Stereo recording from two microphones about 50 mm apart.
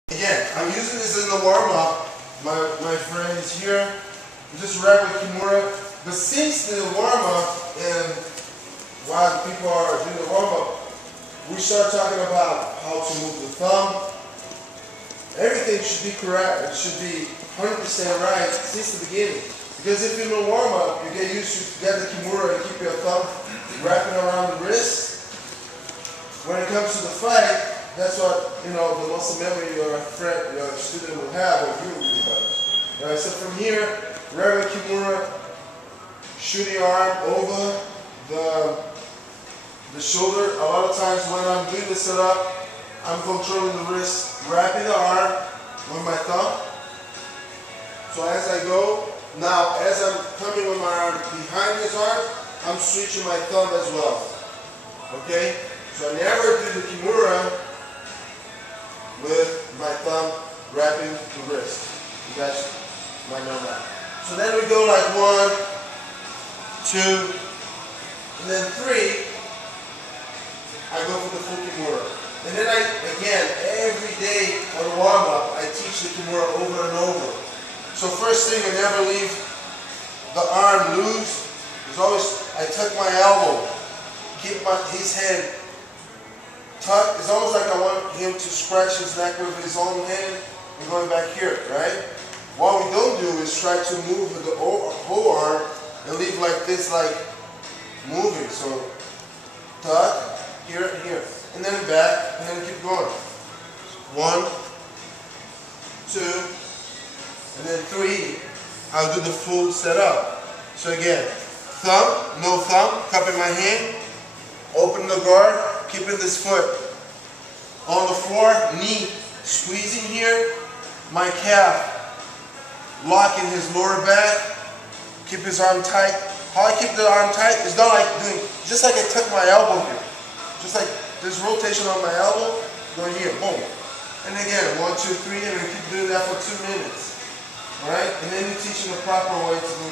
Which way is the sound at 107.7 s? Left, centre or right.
Centre.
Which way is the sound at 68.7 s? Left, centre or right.
Centre.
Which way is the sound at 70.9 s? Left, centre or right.
Centre.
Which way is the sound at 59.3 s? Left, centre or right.
Centre.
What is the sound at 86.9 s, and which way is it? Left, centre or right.
A man's voice, centre.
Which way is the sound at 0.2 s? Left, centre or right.
Centre.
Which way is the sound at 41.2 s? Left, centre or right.
Centre.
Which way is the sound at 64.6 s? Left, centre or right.
Centre.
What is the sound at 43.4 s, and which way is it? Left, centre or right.
A man's voice, centre.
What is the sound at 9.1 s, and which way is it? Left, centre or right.
A man's voice, centre.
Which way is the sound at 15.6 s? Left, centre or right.
Centre.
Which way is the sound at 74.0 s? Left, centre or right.
Centre.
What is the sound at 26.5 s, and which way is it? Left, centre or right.
A man's voice, centre.